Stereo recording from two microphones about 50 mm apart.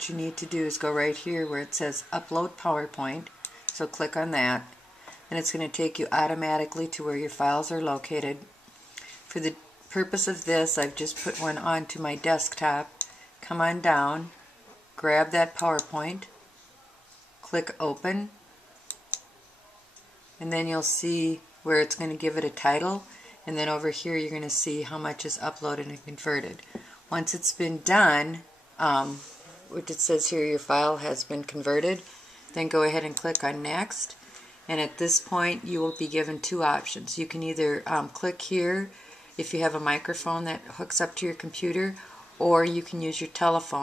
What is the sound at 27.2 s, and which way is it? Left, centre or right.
Speech, centre.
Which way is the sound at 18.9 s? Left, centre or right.
Left.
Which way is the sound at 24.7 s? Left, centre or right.
Centre.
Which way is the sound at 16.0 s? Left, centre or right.
Centre.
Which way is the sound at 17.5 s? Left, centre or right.
Centre.